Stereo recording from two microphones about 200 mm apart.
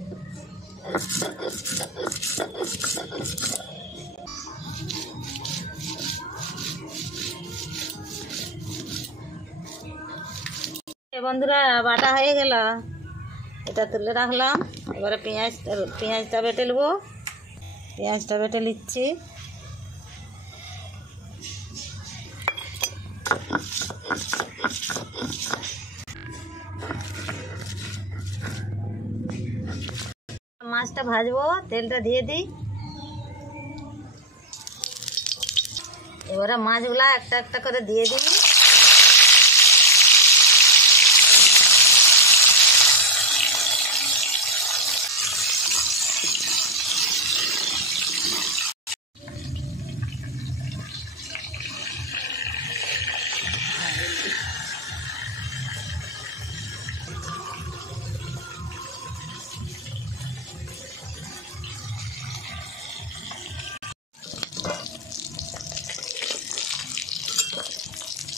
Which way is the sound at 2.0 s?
15° left (ahead or behind).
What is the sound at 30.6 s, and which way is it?
Speech, 15° left (ahead or behind).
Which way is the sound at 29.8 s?
20° left (ahead or behind).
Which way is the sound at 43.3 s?
Centre (ahead or behind).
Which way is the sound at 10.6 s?
Centre (ahead or behind).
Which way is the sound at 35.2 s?
5° left (ahead or behind).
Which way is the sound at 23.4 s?
10° left (ahead or behind).